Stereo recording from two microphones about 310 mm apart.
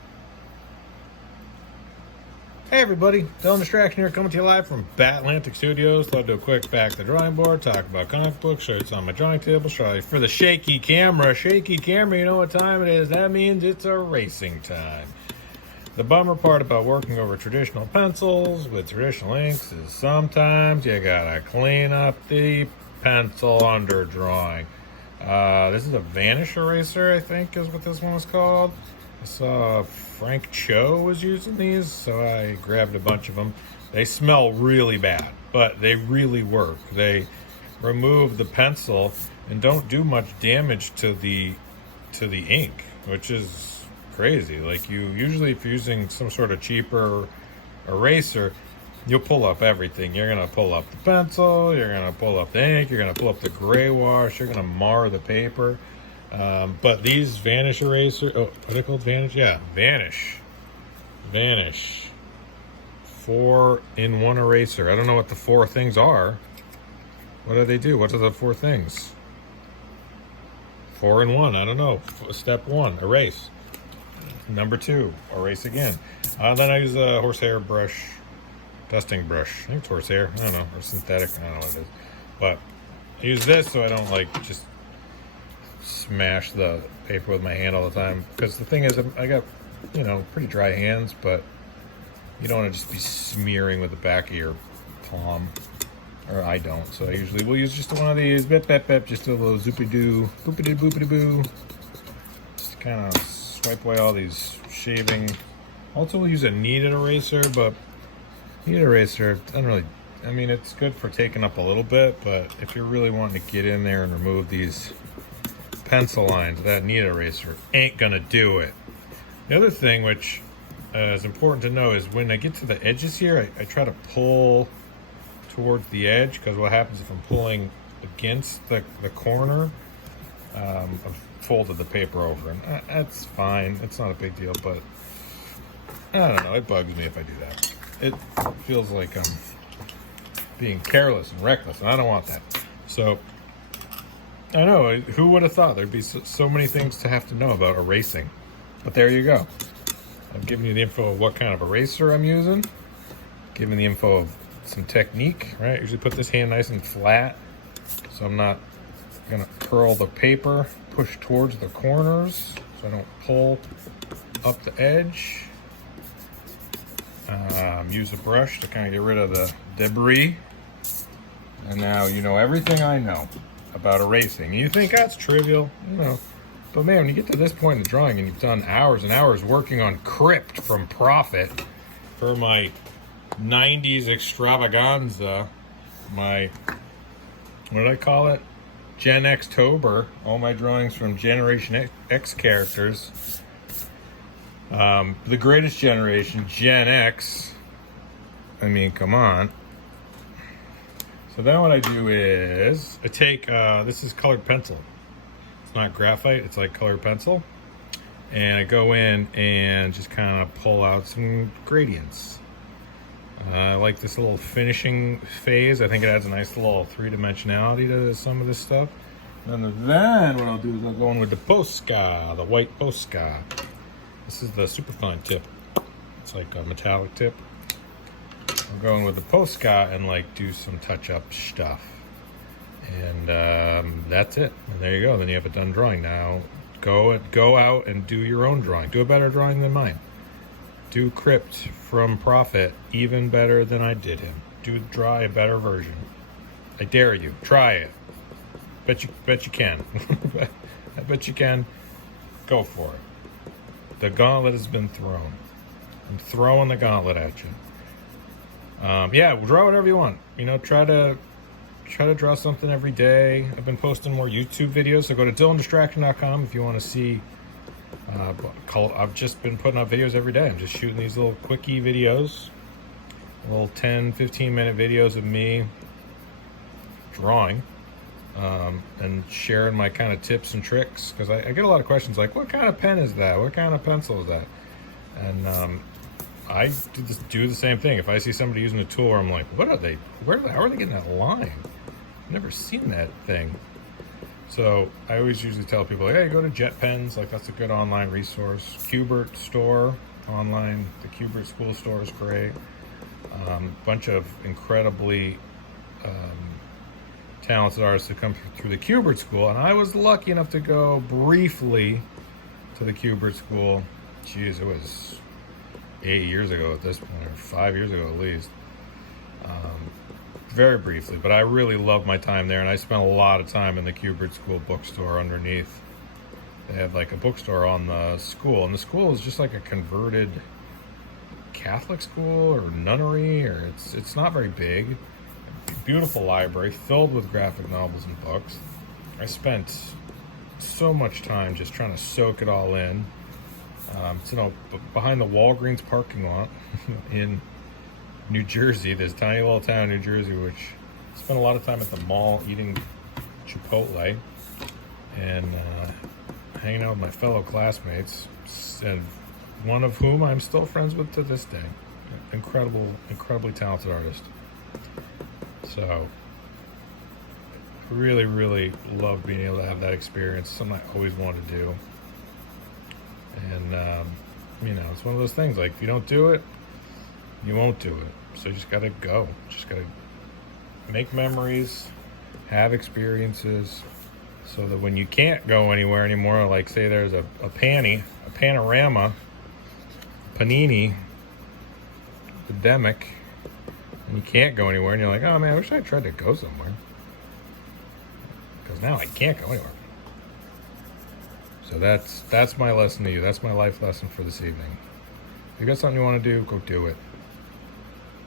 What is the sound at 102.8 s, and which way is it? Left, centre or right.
Speech, left.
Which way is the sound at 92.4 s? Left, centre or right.
Left.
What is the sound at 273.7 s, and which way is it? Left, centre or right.
Speech, left.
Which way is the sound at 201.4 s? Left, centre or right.
Left.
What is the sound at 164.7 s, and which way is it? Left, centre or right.
Speech, left.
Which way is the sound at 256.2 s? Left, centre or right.
Left.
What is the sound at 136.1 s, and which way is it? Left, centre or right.
Speech, left.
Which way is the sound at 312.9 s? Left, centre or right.
Left.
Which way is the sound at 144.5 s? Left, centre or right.
Left.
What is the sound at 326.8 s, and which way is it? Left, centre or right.
Speech, left.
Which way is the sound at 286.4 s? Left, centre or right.
Left.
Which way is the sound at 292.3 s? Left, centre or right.
Left.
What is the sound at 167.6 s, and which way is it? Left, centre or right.
Speech, left.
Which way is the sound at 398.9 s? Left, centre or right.
Left.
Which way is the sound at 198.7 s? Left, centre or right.
Left.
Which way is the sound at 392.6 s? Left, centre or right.
Left.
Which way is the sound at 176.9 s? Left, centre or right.
Left.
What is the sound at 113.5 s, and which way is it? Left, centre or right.
Speech, left.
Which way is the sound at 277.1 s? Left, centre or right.
Left.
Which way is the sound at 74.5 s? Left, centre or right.
Left.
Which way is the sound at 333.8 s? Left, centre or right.
Left.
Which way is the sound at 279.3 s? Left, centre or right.
Left.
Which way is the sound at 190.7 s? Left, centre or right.
Left.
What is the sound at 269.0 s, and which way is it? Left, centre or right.
Speech, left.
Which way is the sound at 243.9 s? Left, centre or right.
Left.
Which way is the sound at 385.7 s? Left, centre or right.
Left.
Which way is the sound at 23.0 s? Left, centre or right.
Left.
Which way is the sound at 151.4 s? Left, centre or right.
Left.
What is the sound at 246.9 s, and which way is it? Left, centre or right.
Speech, left.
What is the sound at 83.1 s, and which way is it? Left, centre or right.
Speech, left.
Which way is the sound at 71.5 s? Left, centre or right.
Left.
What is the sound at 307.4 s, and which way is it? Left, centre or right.
Speech, left.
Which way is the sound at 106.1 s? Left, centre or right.
Left.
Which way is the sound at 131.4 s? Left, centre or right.
Left.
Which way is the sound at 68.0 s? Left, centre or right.
Left.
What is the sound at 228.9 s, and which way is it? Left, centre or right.
Speech, left.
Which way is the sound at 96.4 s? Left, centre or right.
Left.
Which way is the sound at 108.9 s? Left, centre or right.
Left.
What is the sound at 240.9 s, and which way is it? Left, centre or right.
Speech, left.